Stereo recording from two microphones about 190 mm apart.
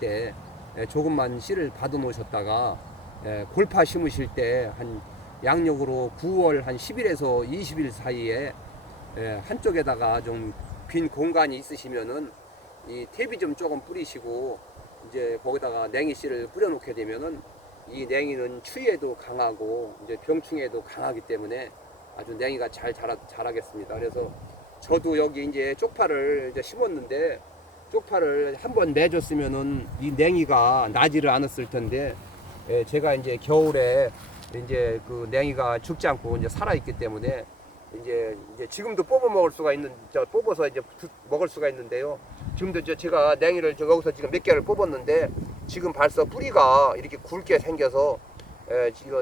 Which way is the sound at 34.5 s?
5° left (ahead or behind).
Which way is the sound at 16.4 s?
55° left (ahead or behind).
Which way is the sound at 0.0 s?
60° left (ahead or behind).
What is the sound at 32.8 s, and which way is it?
Speech, 40° left (ahead or behind).